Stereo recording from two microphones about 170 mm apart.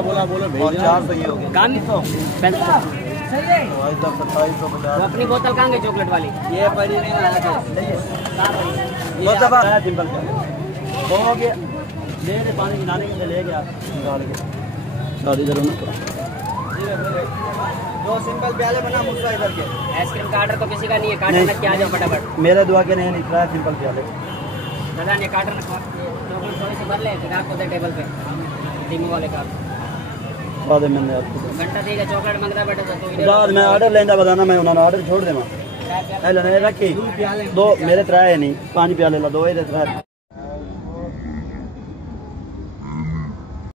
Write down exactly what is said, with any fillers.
बोला बोलो और चार सही हो गए कान तो सत्ताईस सौ पचास। अपनी बोतल कहाँ गई चॉकलेट वाली? ये पड़ी नहीं सिंपल हो गया। ले ले पानी मिलाने के लिए ले गया निकाल के शादी करो ना। दो सिंपल प्याले बना मुझसे इधर के। आइसक्रीम का ऑर्डर तो किसी का नहीं है, काटने में क्या जाओ फटाफट। मेरा दुआ के नहीं निकला सिंपल प्याले दादा ने काटना चॉकलेट थोड़ी सी भर ले आपको दे टेबल पे टीमो वाले का बाद में मैंने आपको घंटा देगा चॉकलेट मांगता बेटा तो रात में ऑर्डर लेंदा बताना मैं उन्होंने ऑर्डर छोड़ देना ए लेने रखी दो मेरे त्रै है नहीं पांच प्याले ला दो ए त्रै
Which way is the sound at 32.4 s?
55° right (ahead or behind).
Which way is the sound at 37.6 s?
45° right (ahead or behind).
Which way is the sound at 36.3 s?
60° right (ahead or behind).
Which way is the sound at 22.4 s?
55° right (ahead or behind).